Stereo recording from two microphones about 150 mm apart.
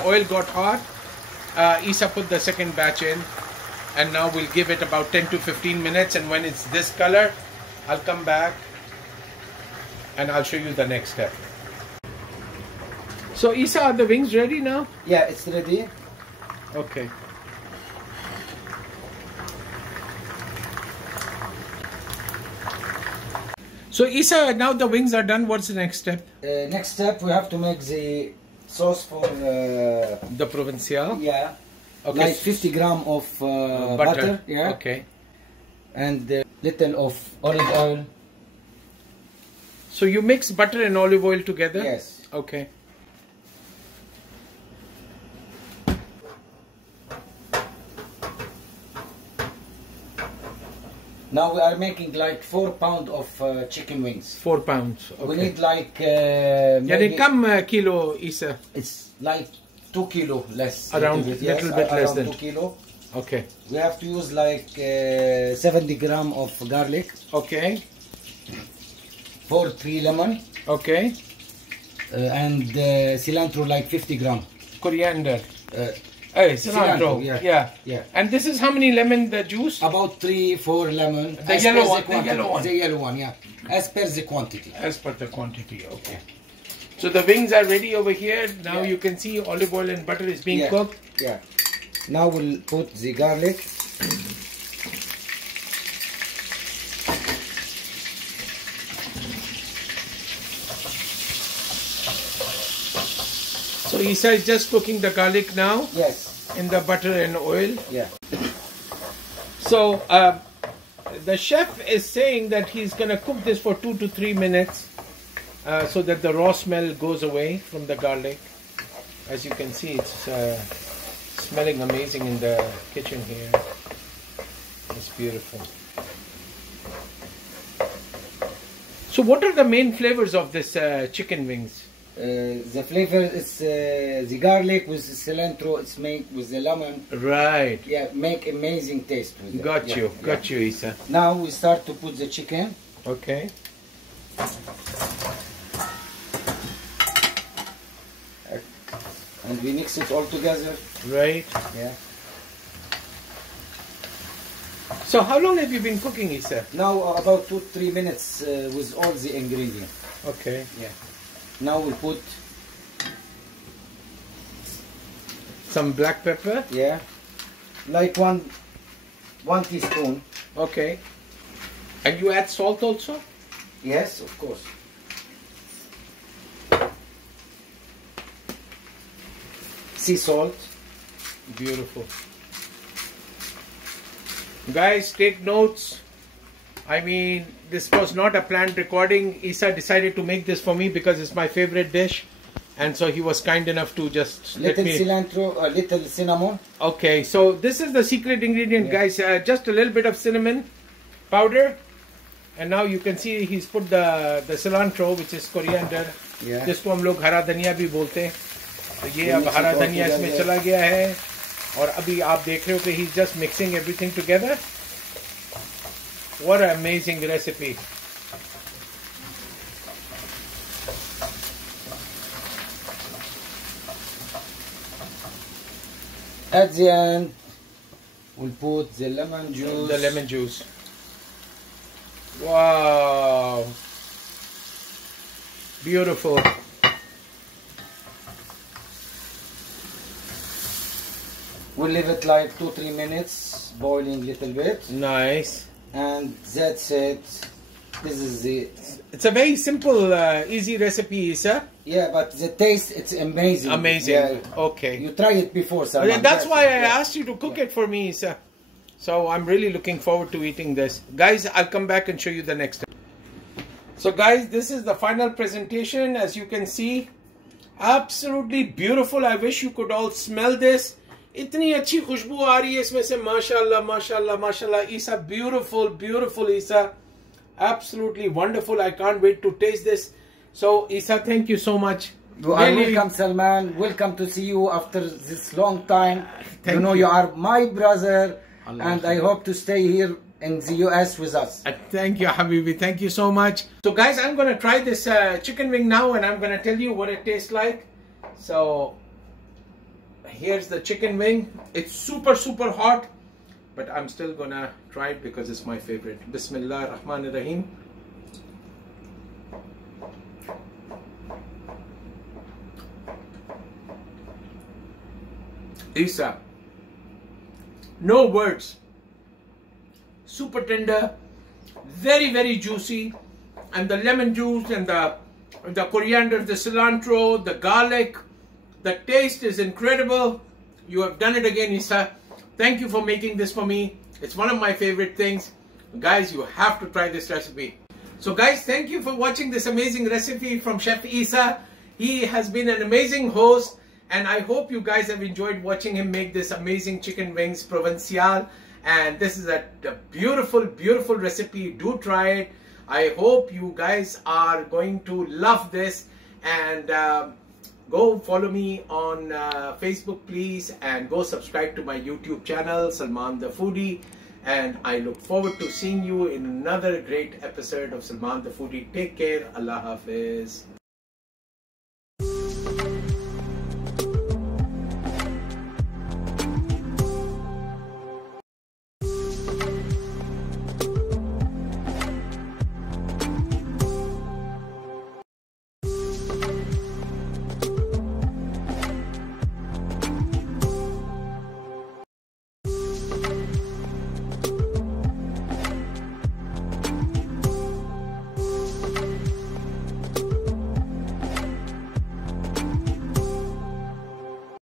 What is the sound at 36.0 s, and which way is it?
A man's voice, 90° right.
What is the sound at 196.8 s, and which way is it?
Speech, 10° right (ahead or behind).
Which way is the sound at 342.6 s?
Centre (ahead or behind).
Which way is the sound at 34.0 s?
5° right (ahead or behind).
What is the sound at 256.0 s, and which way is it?
Speech, 10° right (ahead or behind).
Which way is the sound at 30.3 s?
Centre (ahead or behind).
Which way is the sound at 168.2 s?
40° right (ahead or behind).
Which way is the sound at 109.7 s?
5° right (ahead or behind).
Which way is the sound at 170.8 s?
5° right (ahead or behind).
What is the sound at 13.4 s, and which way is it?
Speech, centre (ahead or behind).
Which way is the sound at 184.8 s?
10° right (ahead or behind).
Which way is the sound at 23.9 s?
Centre (ahead or behind).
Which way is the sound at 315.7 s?
Centre (ahead or behind).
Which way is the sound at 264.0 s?
Centre (ahead or behind).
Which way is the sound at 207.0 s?
10° right (ahead or behind).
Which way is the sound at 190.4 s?
5° right (ahead or behind).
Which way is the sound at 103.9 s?
Centre (ahead or behind).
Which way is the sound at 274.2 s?
Centre (ahead or behind).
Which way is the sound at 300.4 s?
20° right (ahead or behind).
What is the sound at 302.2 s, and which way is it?
A man's voice, centre (ahead or behind).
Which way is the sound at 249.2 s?
10° right (ahead or behind).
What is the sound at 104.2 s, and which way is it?
Speech, centre (ahead or behind).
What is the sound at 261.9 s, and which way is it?
Speech, 5° right (ahead or behind).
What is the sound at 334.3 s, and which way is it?
Speech, 5° right (ahead or behind).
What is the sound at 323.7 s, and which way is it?
Speech, centre (ahead or behind).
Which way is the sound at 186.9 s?
15° right (ahead or behind).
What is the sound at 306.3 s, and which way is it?
A man's voice, 5° left (ahead or behind).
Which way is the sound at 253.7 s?
5° right (ahead or behind).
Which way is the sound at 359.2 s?
5° right (ahead or behind).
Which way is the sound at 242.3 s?
55° right (ahead or behind).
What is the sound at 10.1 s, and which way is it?
Speech, centre (ahead or behind).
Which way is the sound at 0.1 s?
10° right (ahead or behind).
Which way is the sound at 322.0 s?
Centre (ahead or behind).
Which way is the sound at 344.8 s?
Centre (ahead or behind).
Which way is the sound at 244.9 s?
10° right (ahead or behind).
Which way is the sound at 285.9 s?
10° right (ahead or behind).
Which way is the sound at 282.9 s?
10° right (ahead or behind).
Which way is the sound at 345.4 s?
10° right (ahead or behind).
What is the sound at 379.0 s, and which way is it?
Music, centre (ahead or behind).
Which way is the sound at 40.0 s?
10° right (ahead or behind).